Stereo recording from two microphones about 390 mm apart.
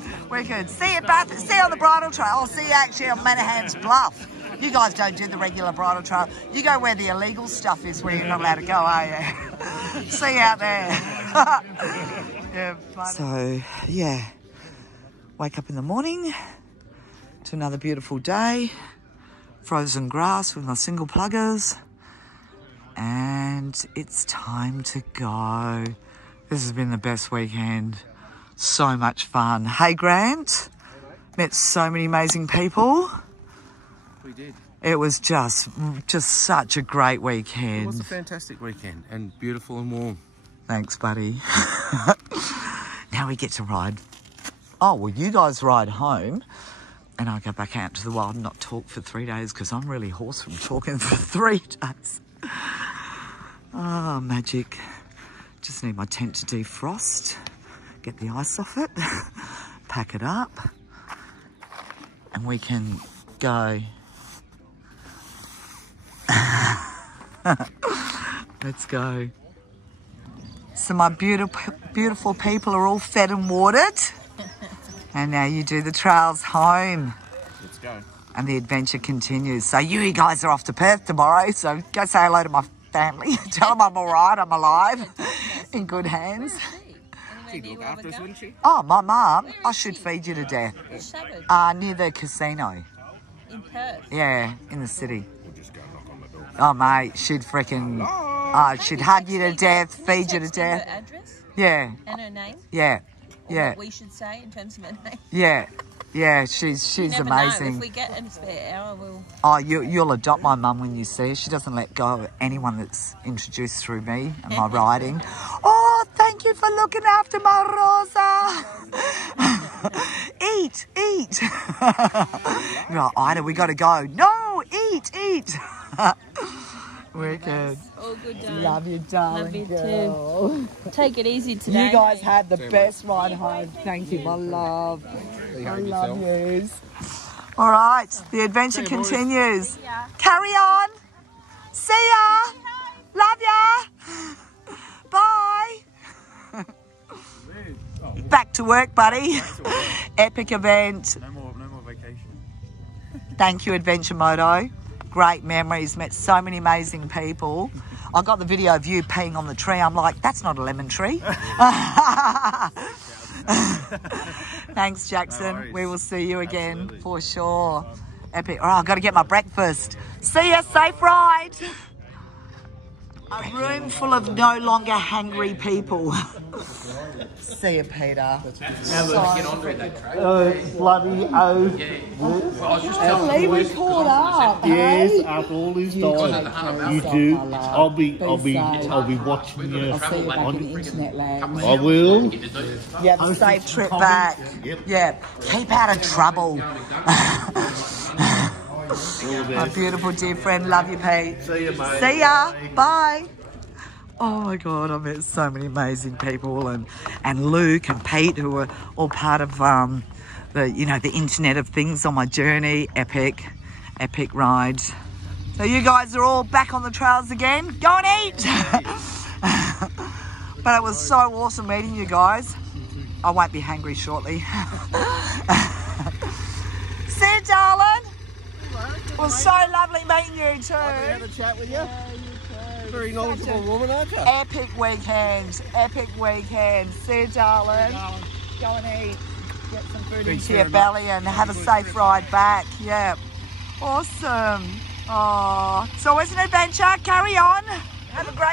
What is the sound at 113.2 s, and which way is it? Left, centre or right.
Speech, centre.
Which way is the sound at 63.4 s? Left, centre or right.
Centre.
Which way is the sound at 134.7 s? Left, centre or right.
Centre.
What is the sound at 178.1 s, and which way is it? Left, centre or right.
Speech, right.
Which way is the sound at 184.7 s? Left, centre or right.
Right.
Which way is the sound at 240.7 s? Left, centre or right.
Centre.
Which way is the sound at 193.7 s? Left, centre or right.
Centre.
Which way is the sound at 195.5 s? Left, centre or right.
Centre.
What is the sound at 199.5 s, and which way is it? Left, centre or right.
Speech, centre.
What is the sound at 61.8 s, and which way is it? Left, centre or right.
Wild animals, centre.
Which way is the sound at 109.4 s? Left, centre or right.
Centre.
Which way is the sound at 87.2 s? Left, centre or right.
Centre.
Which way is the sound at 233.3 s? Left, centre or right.
Right.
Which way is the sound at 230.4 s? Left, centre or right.
Right.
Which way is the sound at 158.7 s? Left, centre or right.
Centre.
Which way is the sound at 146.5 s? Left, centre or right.
Centre.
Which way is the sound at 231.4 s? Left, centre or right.
Centre.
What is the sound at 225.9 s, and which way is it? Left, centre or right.
Vehicle, centre.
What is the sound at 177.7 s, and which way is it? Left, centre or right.
Speech, right.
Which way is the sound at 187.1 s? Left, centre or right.
Right.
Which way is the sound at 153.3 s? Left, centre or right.
Centre.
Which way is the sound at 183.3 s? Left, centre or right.
Centre.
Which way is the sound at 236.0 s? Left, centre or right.
Right.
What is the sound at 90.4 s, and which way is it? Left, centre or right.
Speech, centre.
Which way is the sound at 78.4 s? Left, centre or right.
Centre.